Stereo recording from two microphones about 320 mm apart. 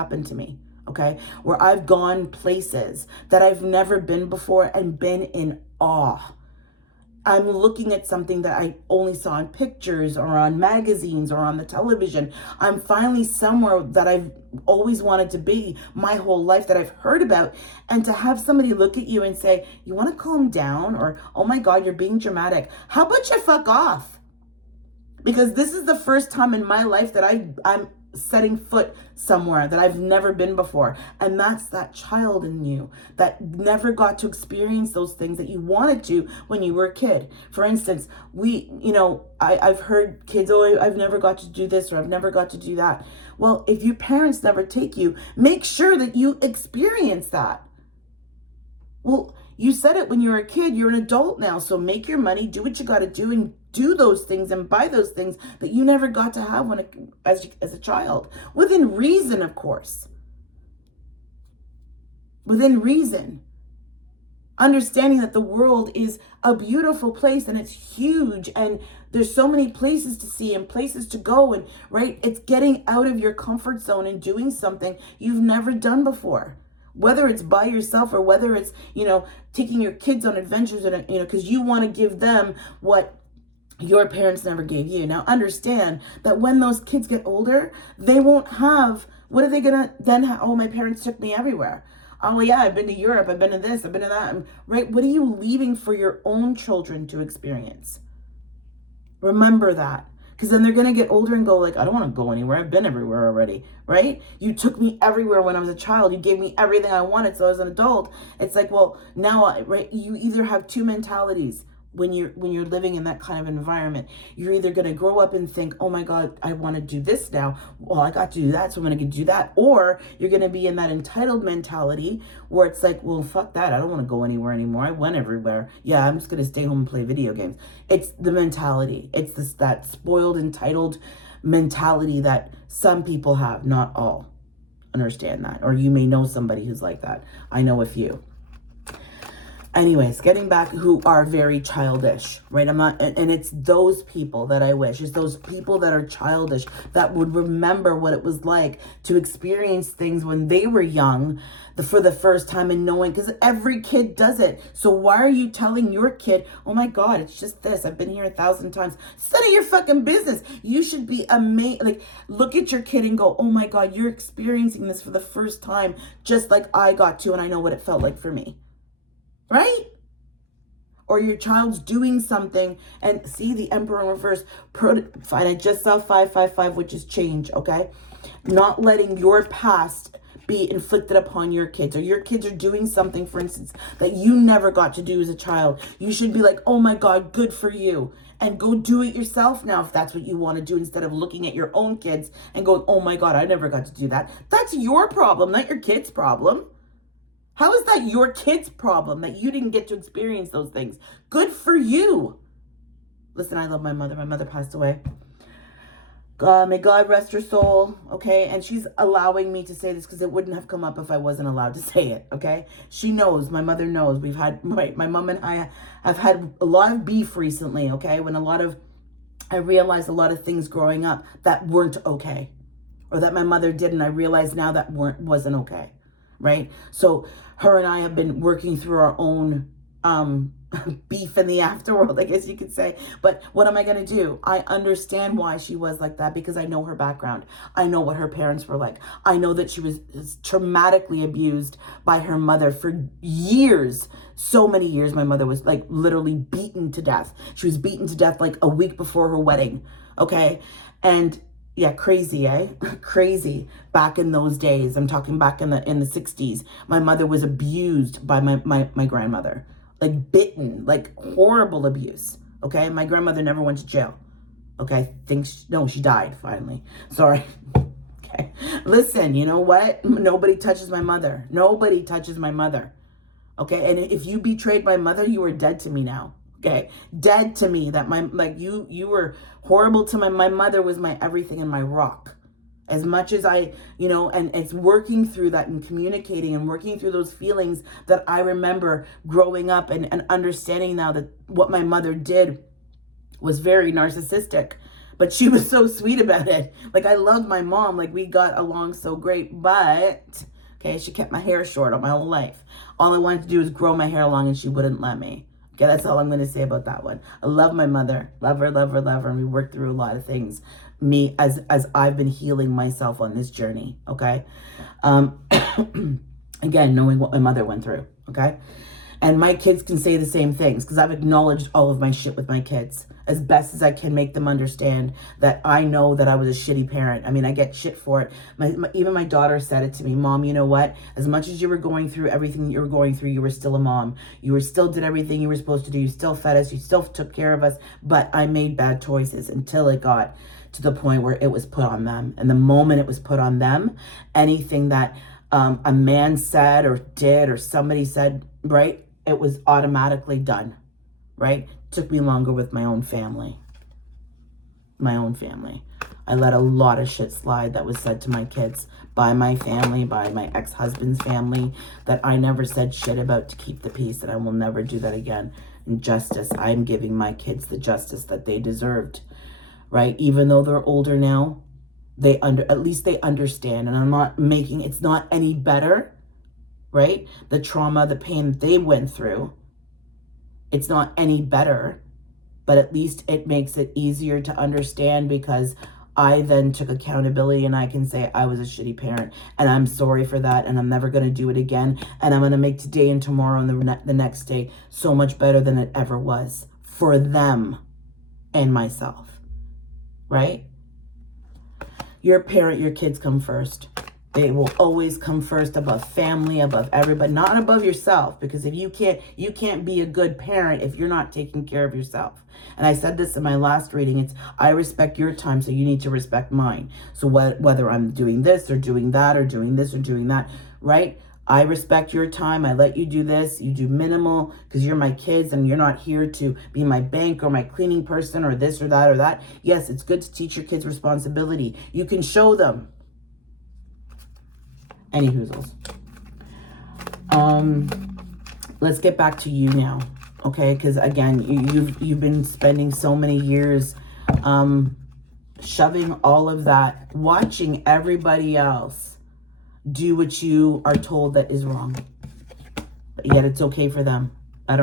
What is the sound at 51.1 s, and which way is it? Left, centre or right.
Speech, centre.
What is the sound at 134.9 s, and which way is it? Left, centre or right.
Speech, centre.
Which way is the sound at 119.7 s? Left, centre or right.
Centre.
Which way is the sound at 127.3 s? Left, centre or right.
Centre.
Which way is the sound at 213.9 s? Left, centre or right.
Centre.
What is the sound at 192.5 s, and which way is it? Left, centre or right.
Speech, centre.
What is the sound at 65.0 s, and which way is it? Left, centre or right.
Speech, centre.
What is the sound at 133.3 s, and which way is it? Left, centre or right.
Speech, centre.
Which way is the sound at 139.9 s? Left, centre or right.
Centre.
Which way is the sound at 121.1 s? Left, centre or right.
Centre.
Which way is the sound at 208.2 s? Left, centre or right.
Centre.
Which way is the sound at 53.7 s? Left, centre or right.
Centre.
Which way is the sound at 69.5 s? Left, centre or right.
Centre.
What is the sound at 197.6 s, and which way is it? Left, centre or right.
Speech, centre.